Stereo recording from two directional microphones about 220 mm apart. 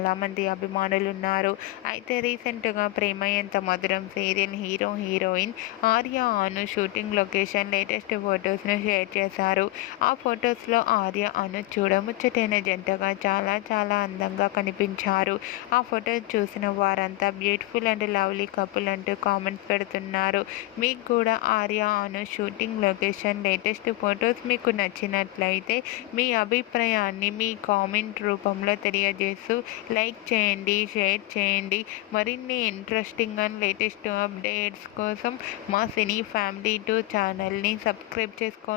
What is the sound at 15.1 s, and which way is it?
Speech, 40° left (ahead or behind).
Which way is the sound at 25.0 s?
40° left (ahead or behind).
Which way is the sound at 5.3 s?
40° left (ahead or behind).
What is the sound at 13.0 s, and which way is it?
Speech, 40° left (ahead or behind).